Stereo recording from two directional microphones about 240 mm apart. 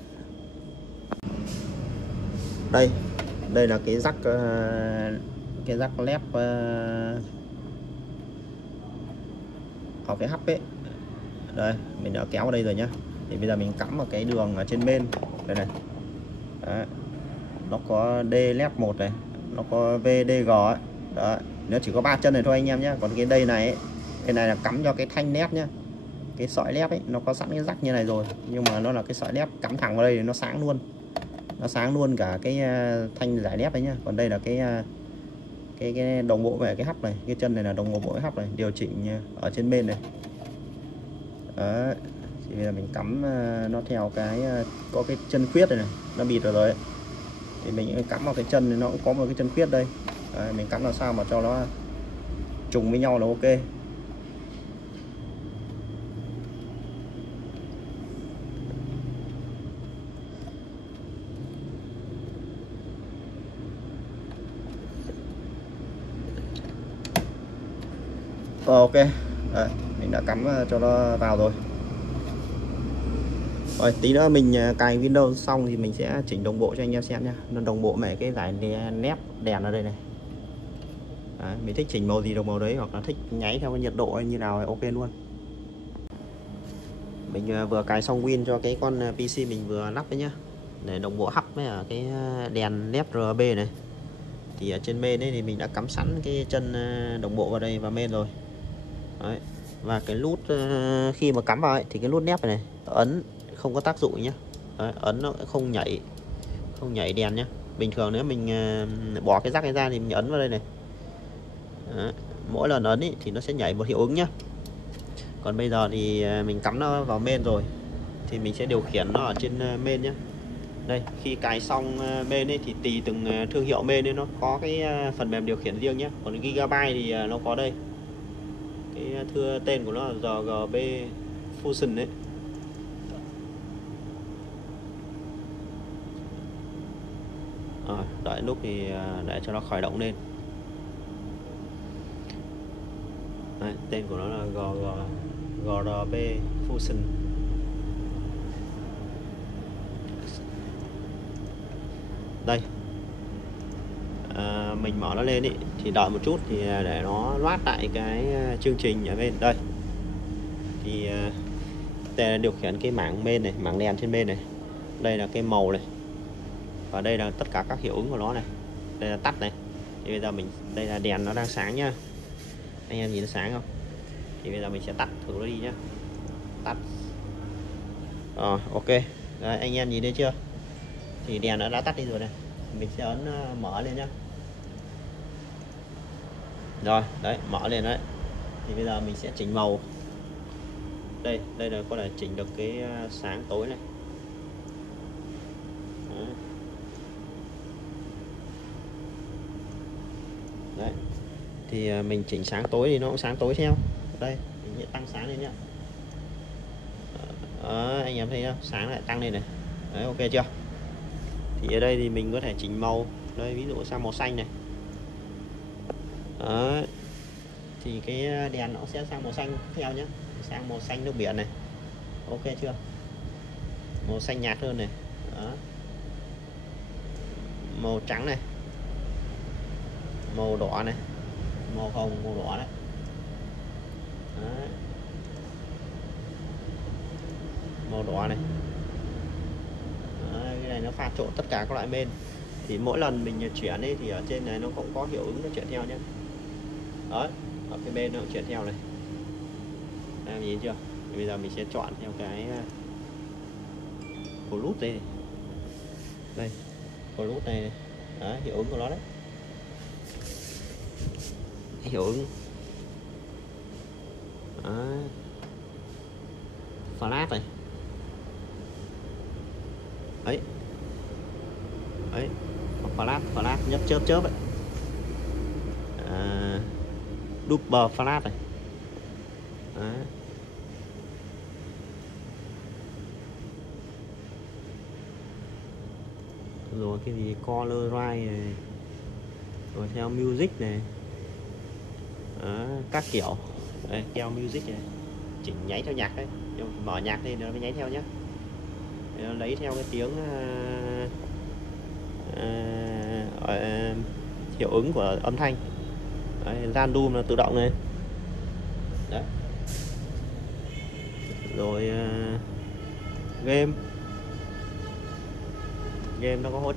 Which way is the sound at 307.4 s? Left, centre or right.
Centre.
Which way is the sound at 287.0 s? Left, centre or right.
Centre.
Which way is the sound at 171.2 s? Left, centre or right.
Centre.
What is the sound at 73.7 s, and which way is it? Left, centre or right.
Speech, centre.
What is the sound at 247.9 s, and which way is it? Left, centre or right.
Speech, centre.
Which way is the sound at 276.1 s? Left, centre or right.
Centre.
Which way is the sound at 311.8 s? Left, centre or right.
Centre.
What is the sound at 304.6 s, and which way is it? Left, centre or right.
Speech, right.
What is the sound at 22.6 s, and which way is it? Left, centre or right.
Speech, centre.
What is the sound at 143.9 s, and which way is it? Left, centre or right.
Speech, centre.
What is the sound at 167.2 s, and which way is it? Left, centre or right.
Speech, centre.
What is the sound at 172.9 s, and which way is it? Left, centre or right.
Speech, centre.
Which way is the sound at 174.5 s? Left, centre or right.
Centre.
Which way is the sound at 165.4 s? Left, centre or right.
Right.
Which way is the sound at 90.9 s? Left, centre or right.
Centre.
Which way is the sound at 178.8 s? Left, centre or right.
Centre.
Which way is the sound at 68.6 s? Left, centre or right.
Centre.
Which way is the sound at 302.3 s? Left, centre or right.
Right.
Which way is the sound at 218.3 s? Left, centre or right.
Centre.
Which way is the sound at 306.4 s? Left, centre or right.
Right.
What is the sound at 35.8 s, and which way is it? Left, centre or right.
Speech, centre.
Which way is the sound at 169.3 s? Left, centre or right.
Centre.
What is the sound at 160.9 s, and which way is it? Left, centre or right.
Speech, centre.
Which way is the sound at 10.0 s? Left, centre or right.
Centre.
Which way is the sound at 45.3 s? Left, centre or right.
Centre.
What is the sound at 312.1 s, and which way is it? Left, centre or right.
A man's voice, centre.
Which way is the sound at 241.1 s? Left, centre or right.
Centre.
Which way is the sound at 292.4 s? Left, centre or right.
Centre.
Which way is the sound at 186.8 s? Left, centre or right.
Centre.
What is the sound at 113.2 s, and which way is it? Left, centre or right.
Speech, centre.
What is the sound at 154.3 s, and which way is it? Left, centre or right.
Speech, centre.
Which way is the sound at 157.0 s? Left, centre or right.
Right.